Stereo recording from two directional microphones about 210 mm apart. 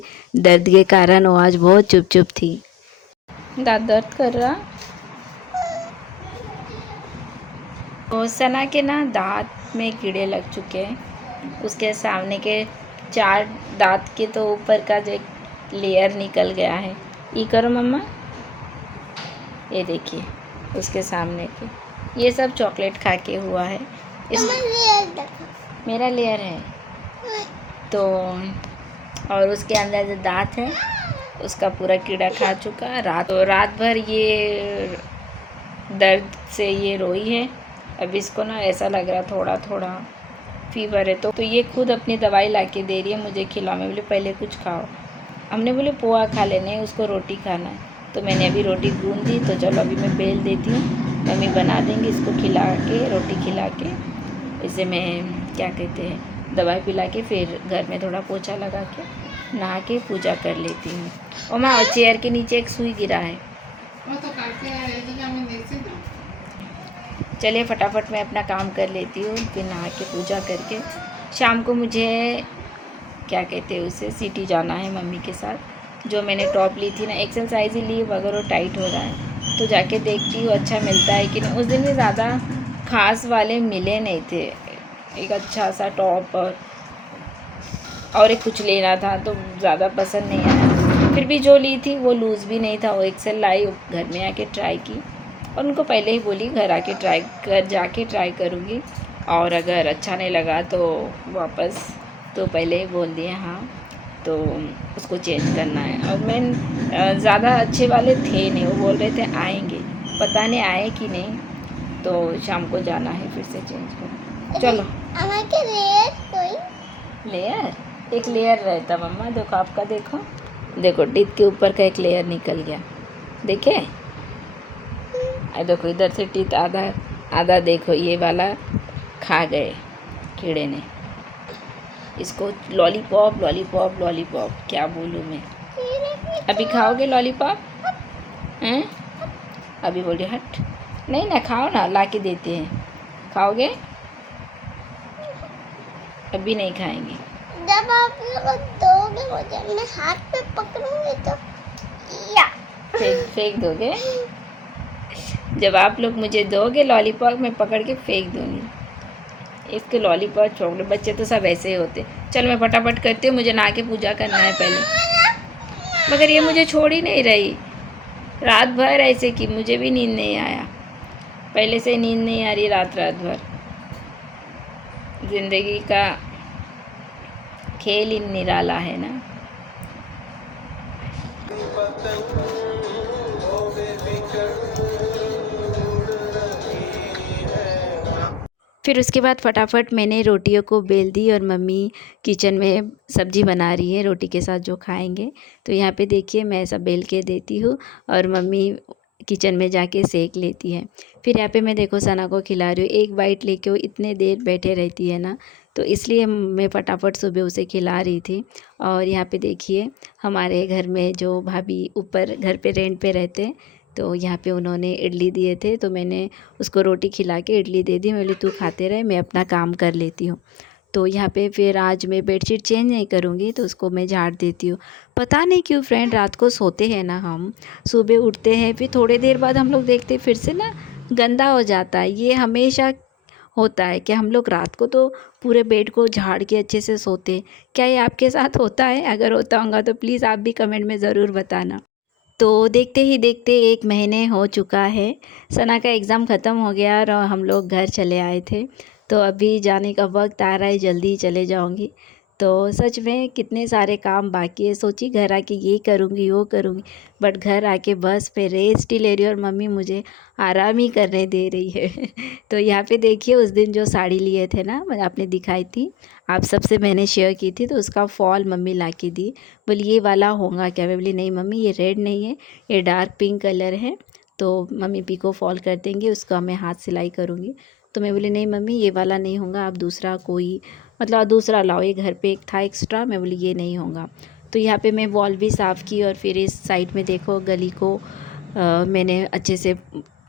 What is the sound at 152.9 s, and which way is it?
A child's voice, 10° right (ahead or behind).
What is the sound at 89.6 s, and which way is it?
Speech, 5° right (ahead or behind).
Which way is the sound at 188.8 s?
45° left (ahead or behind).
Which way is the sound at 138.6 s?
Centre (ahead or behind).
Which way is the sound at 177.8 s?
Centre (ahead or behind).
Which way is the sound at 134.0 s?
5° right (ahead or behind).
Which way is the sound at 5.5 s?
15° right (ahead or behind).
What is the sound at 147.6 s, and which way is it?
A child's voice, 20° right (ahead or behind).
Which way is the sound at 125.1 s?
15° right (ahead or behind).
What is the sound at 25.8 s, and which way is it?
A woman's voice, 5° left (ahead or behind).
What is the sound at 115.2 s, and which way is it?
A child's voice, 15° right (ahead or behind).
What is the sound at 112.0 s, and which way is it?
Speech, 5° right (ahead or behind).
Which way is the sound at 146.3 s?
5° right (ahead or behind).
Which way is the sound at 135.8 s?
20° right (ahead or behind).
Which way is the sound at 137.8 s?
20° right (ahead or behind).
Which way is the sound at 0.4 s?
45° left (ahead or behind).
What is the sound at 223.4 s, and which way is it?
Speech, 45° left (ahead or behind).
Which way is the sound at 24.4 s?
20° right (ahead or behind).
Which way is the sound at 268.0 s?
40° left (ahead or behind).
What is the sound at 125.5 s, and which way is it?
A man's voice, 5° left (ahead or behind).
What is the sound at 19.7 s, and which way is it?
A woman's voice, 5° left (ahead or behind).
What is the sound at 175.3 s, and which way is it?
Speech, 5° right (ahead or behind).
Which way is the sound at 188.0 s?
55° left (ahead or behind).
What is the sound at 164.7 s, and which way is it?
Speech, 25° right (ahead or behind).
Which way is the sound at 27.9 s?
Centre (ahead or behind).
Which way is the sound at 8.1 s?
Centre (ahead or behind).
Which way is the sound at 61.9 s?
5° right (ahead or behind).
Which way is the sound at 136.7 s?
Centre (ahead or behind).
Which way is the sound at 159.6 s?
5° right (ahead or behind).